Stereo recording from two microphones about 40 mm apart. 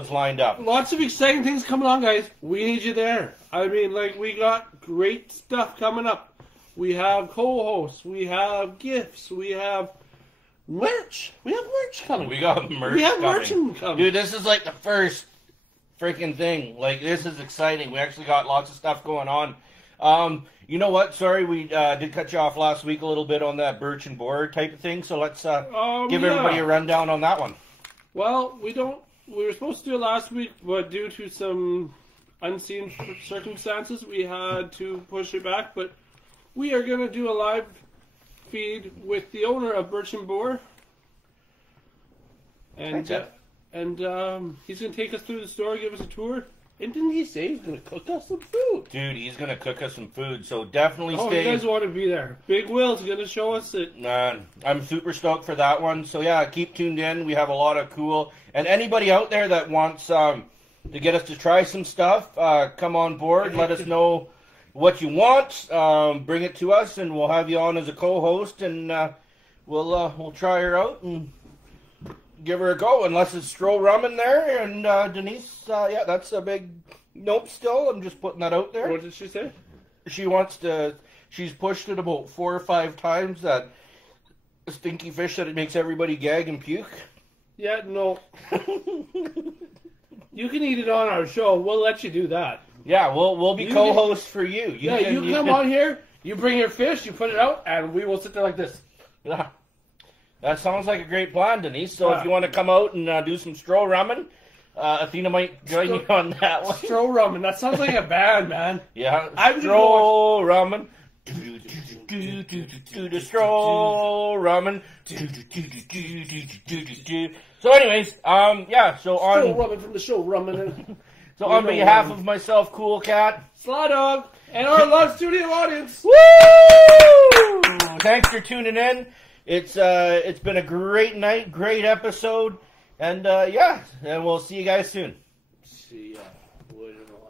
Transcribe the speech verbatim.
lined up. Lots of exciting things coming on, guys. We need you there. I mean, like, we got great stuff coming up. We have co-hosts. We have gifts. We have merch. We have merch coming. We got merch We have coming. merch coming. Dude, this is like the first freaking thing. Like, this is exciting. We actually got lots of stuff going on. Um, you know what? Sorry, we uh, did cut you off last week a little bit on that birch and board type of thing. So let's uh, um, give yeah. everybody a rundown on that one. Well, we don't... We were supposed to do it last week, but due to some unseen circumstances, we had to push it back. But we are going to do a live feed with the owner of Birch and Boar, and uh, and um, he's going to take us through the store, give us a tour. And didn't he say he's going to cook us some food? Dude, he's going to cook us some food, so definitely oh, stay. Oh, you guys want to be there. Big Will's going to show us it. Man, I'm super stoked for that one. So, yeah, keep tuned in. We have a lot of cool... And anybody out there that wants um, to get us to try some stuff, uh, come on board. Let us know what you want. Um, bring it to us, and we'll have you on as a co-host, and uh, we'll uh, we'll try her out and... give her a go, unless it's Stroh Rum in there, and uh, Denise, uh, yeah, that's a big nope still, I'm just putting that out there. What did she say? She wants to, she's pushed it about four or five times, that stinky fish that it makes everybody gag and puke. Yeah, no. You can eat it on our show, we'll let you do that. Yeah, we'll, we'll be co-hosts for you. you yeah, can, you, you come can... on here, you bring your fish, you put it out, and we will sit there like this. Yeah. That sounds like a great plan, Denise. So uh, if you want to come out and uh, do some Stroh Rummin', uh, Athena might join Stro you on that one. Stroh Rummin'. That sounds like a band, man. Yeah. Stroh Rummin'. The Stroh Rummin'. So anyways, um, yeah, so on... Stroh Rummin' from the show, Rummin'. So on behalf of myself, Cool Cat, Sly Dog, and our Love Studio audience. Woo! Thanks for tuning in. It's uh, it's been a great night, great episode, and uh, yeah, and we'll see you guys soon. See ya.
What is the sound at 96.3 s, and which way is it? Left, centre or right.
A man's voice, left.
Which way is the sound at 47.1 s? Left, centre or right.
Centre.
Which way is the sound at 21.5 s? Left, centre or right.
Right.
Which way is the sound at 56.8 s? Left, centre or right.
Centre.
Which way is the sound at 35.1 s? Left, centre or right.
Left.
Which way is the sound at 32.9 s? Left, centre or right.
Right.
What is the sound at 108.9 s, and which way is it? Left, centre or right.
A man's voice, centre.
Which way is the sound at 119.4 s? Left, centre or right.
Centre.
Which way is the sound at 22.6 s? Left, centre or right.
Centre.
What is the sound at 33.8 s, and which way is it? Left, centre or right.
Speech, left.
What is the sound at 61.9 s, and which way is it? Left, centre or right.
Speech, centre.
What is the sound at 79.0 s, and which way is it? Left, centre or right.
Speech, centre.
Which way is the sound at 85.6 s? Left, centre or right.
Centre.